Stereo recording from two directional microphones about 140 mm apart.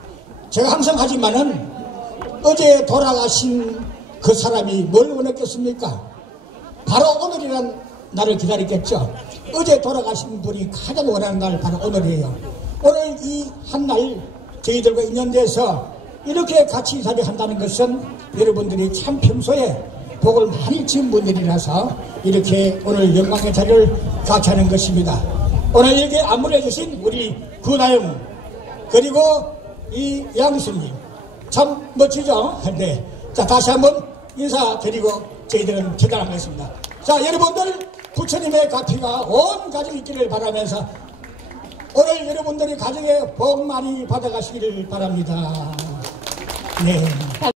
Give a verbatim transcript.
제가 항상 하지만은 어제 돌아가신 그 사람이 뭘 원했겠습니까? 바로 오늘이란 날을 기다렸겠죠. 어제 돌아가신 분이 가장 원하는 날 바로 오늘이에요. 오늘 이 한 날 저희들과 인연돼서 이렇게 같이 인사를 한다는 것은 여러분들이 참 평소에 복을 많이 지은 분들이라서 이렇게 오늘 영광의 자리를 같이 하는 것입니다. 오늘 여기 안무해 주신 우리 구나영 그리고 이 양수님 참 멋지죠? 네. 자, 다시 한번 인사드리고 저희들은 기다리겠습니다. 자, 여러분들 부처님의 가피가 온 가정 있기를 바라면서 오늘 여러분들이 가정에 복 많이 받아가시기를 바랍니다. 네.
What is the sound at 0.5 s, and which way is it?
A man's voice, 30° right (ahead or behind).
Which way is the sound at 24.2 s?
20° right (ahead or behind).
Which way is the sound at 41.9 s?
20° right (ahead or behind).